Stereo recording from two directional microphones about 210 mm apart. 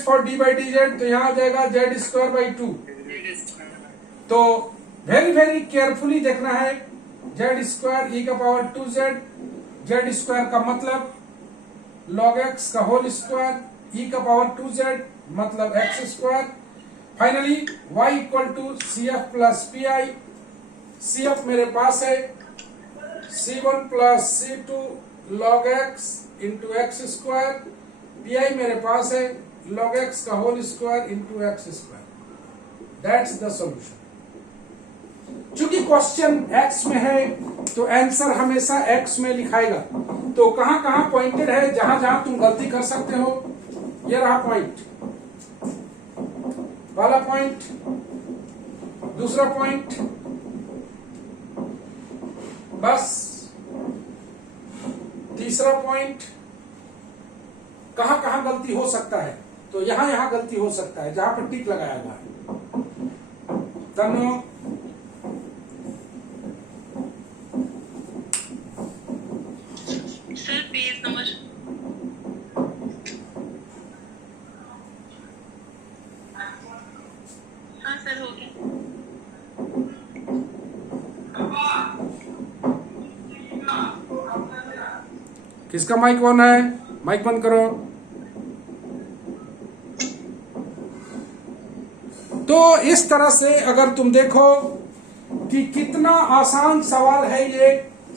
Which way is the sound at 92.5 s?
5° right (ahead or behind).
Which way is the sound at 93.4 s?
30° left (ahead or behind).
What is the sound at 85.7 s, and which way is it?
Speech, 5° right (ahead or behind).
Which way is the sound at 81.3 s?
55° right (ahead or behind).